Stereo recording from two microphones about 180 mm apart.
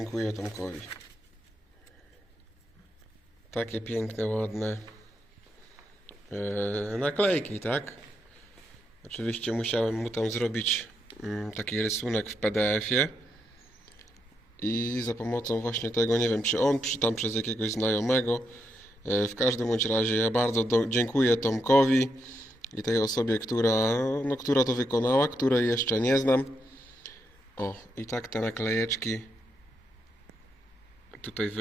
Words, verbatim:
Dziękuję Tomkowi. Takie piękne, ładne yy, naklejki, tak? Oczywiście musiałem mu tam zrobić yy, taki rysunek w P D F ie i za pomocą właśnie tego, nie wiem czy on, czy tam przez jakiegoś znajomego, yy, w każdym bądź razie ja bardzo do, dziękuję Tomkowi i tej osobie, która, no, która to wykonała, której jeszcze nie znam. O, i tak te naklejeczki tutaj wy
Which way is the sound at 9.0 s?
10° left (ahead or behind).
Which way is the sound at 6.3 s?
10° left (ahead or behind).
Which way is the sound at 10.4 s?
Centre (ahead or behind).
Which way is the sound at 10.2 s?
10° left (ahead or behind).